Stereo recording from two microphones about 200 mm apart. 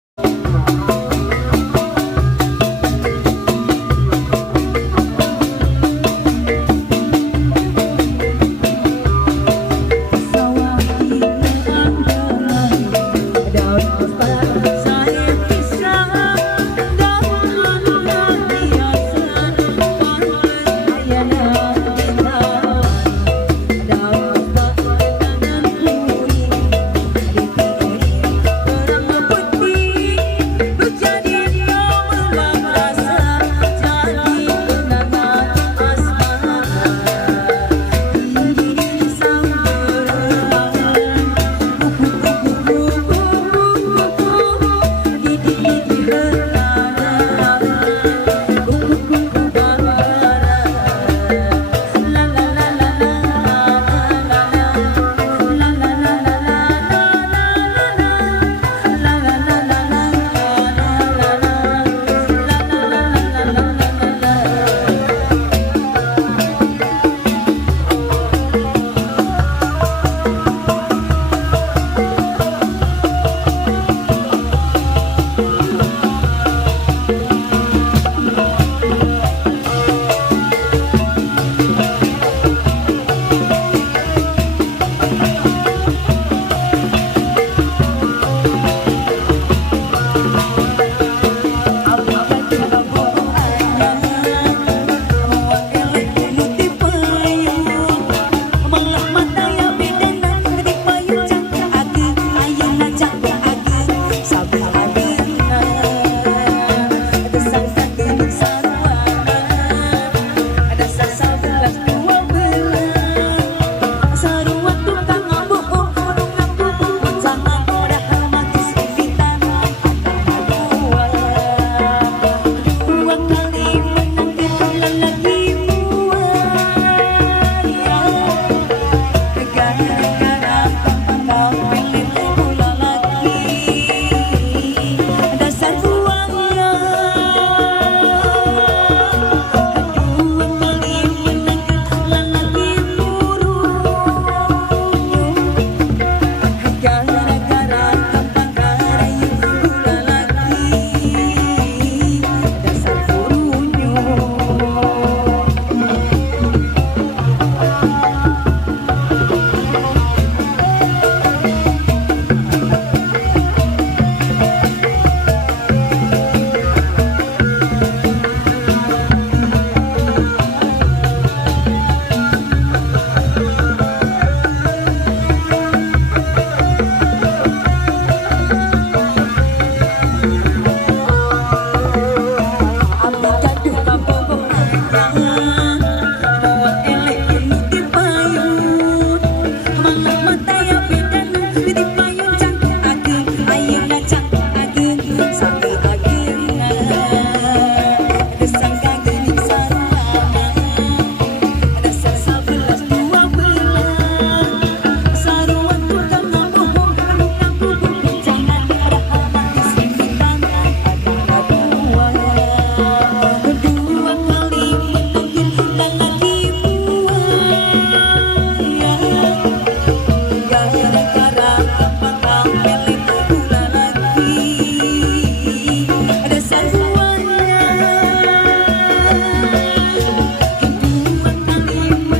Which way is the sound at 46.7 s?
55° left (ahead or behind).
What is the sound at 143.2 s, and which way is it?
Music, 30° left (ahead or behind).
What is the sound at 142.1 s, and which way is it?
Music, 15° left (ahead or behind).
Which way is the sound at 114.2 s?
20° left (ahead or behind).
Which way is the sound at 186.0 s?
55° left (ahead or behind).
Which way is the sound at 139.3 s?
30° left (ahead or behind).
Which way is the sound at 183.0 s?
25° left (ahead or behind).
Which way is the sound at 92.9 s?
40° left (ahead or behind).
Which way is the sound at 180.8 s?
25° left (ahead or behind).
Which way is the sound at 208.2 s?
40° left (ahead or behind).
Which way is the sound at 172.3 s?
55° left (ahead or behind).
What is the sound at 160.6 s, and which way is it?
Music, 45° left (ahead or behind).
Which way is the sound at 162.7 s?
50° left (ahead or behind).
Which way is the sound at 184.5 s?
50° left (ahead or behind).